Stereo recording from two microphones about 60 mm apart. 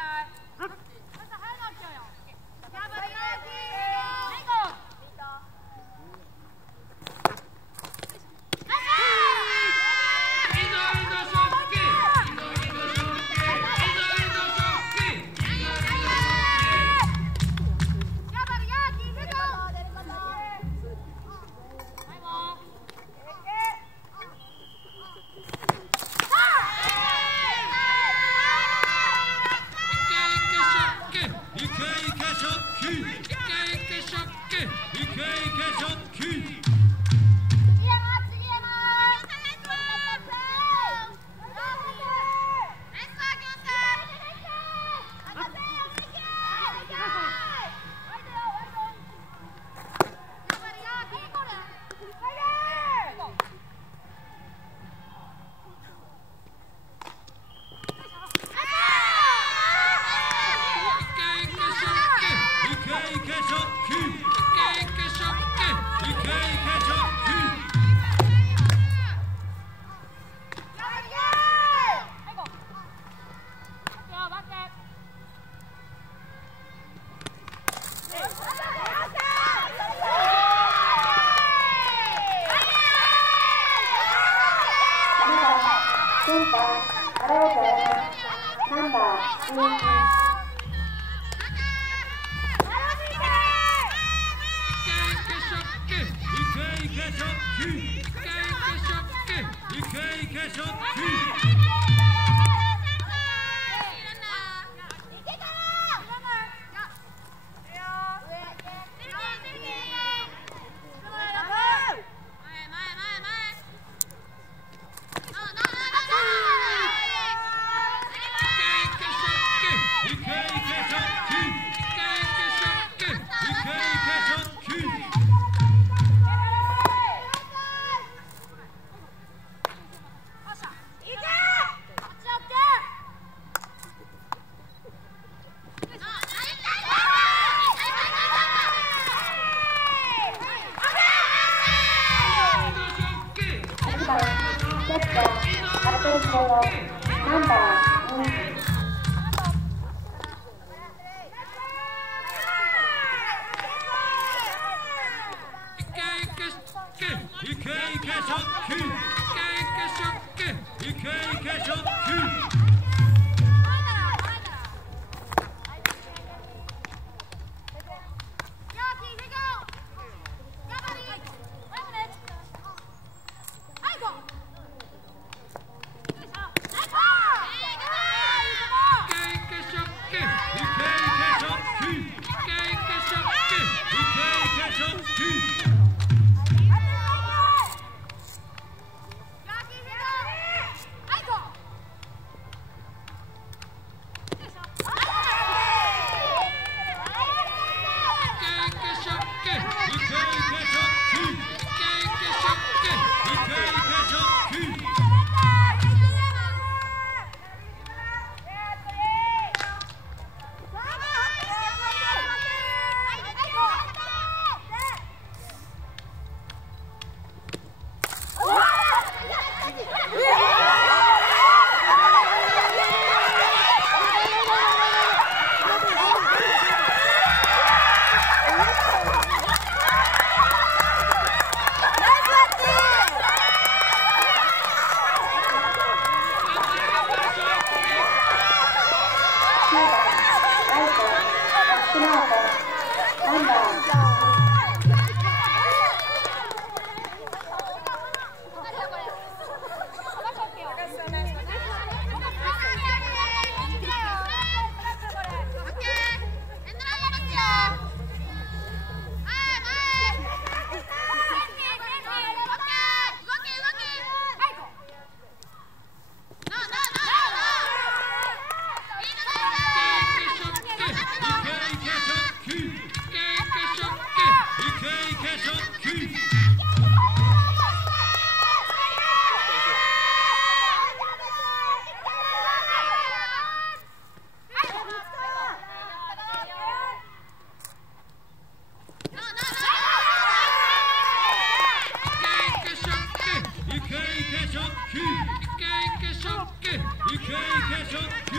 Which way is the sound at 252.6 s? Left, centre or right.
Left.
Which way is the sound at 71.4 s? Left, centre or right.
Left.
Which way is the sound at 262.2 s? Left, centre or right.
Left.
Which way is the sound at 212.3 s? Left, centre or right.
Centre.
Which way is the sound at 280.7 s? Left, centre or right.
Left.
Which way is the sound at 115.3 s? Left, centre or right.
Centre.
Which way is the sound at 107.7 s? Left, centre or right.
Left.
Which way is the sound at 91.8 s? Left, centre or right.
Centre.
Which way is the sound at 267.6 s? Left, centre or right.
Left.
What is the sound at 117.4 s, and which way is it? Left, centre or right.
Run, left.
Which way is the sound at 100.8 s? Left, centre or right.
Centre.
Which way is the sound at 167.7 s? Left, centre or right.
Left.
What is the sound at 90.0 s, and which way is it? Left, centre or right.
Meow, right.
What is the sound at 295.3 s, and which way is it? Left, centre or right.
Music, centre.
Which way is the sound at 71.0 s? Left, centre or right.
Left.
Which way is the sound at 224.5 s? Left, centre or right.
Left.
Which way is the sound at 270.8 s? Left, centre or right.
Centre.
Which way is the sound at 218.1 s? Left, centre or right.
Left.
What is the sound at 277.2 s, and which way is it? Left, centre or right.
Run, left.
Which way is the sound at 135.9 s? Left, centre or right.
Centre.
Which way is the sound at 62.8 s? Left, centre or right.
Centre.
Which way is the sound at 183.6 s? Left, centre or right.
Centre.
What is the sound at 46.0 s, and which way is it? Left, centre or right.
Run, left.